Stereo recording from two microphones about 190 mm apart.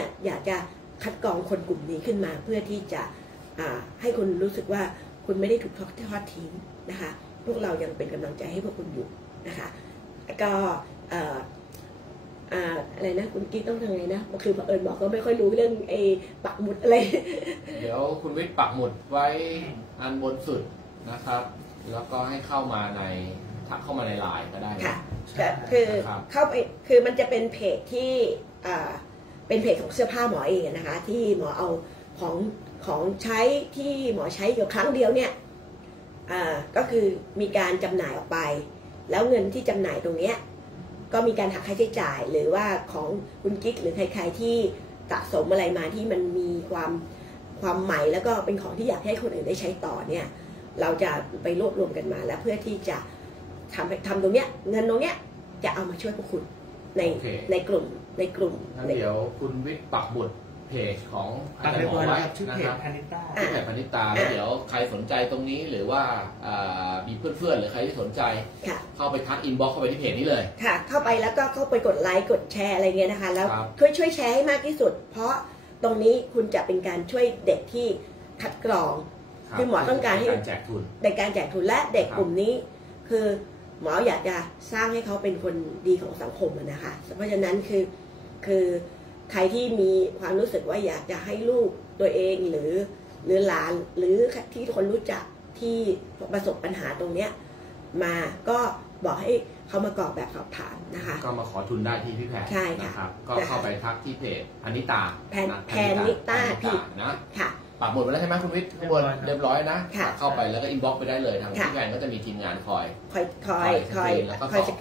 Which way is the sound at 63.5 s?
20° right (ahead or behind).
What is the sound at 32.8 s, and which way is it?
A woman's voice, centre (ahead or behind).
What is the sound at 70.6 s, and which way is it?
A woman's voice, centre (ahead or behind).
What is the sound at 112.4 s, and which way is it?
A man's voice, 25° right (ahead or behind).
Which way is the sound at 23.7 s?
20° right (ahead or behind).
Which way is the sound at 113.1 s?
Centre (ahead or behind).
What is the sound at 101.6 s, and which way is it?
A man's voice, 15° right (ahead or behind).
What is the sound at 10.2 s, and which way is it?
Speech, centre (ahead or behind).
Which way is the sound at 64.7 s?
30° right (ahead or behind).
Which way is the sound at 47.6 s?
Centre (ahead or behind).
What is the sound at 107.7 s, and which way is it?
A man's voice, 20° right (ahead or behind).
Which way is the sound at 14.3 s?
Centre (ahead or behind).